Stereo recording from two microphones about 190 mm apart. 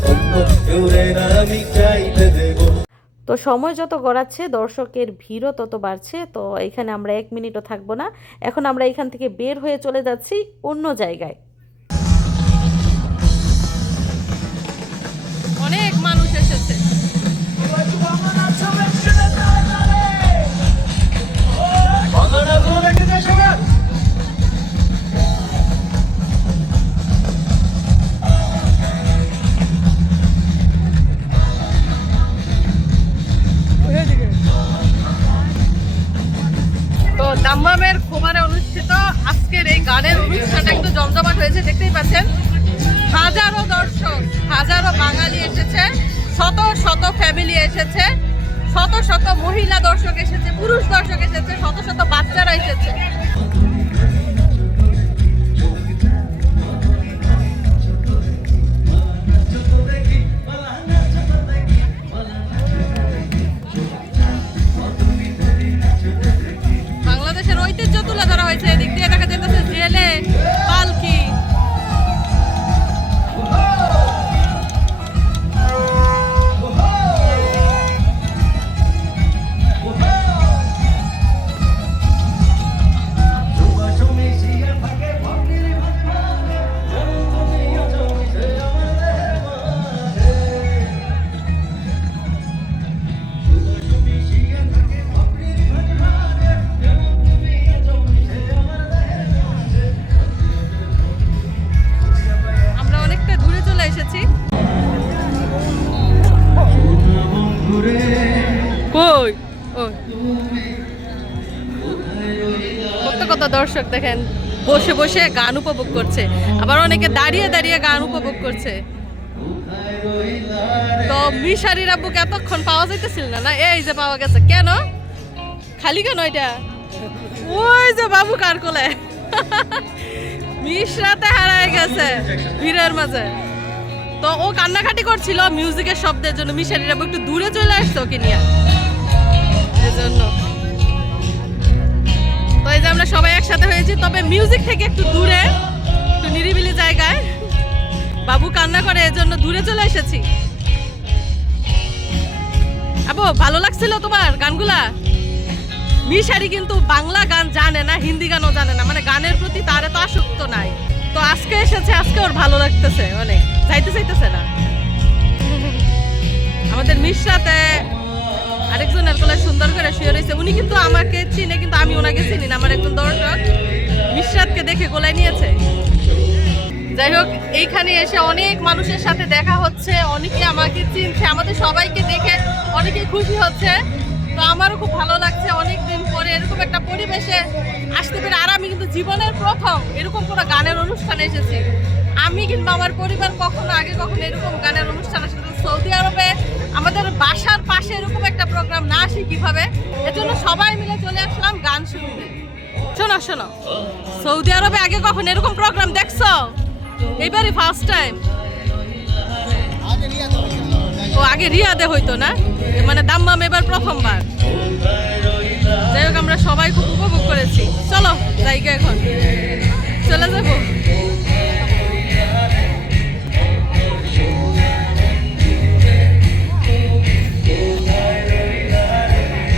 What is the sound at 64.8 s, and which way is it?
Music, 60° right (ahead or behind).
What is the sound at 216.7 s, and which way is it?
Speech, 25° right (ahead or behind).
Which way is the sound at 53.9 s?
60° right (ahead or behind).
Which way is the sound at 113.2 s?
5° left (ahead or behind).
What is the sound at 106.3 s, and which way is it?
Music, 25° right (ahead or behind).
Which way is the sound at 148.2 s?
Centre (ahead or behind).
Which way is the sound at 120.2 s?
60° right (ahead or behind).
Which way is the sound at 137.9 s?
Centre (ahead or behind).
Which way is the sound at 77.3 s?
45° right (ahead or behind).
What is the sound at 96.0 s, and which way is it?
Music, 60° right (ahead or behind).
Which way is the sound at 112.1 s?
55° right (ahead or behind).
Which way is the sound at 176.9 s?
5° right (ahead or behind).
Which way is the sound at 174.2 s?
Centre (ahead or behind).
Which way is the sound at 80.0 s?
60° right (ahead or behind).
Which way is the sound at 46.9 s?
5° right (ahead or behind).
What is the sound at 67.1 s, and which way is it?
Music, centre (ahead or behind).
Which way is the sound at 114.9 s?
Centre (ahead or behind).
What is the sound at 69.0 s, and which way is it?
Music, 5° right (ahead or behind).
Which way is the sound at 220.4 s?
55° right (ahead or behind).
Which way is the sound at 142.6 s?
Centre (ahead or behind).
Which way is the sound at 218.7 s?
50° right (ahead or behind).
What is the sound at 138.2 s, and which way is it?
Music, 60° right (ahead or behind).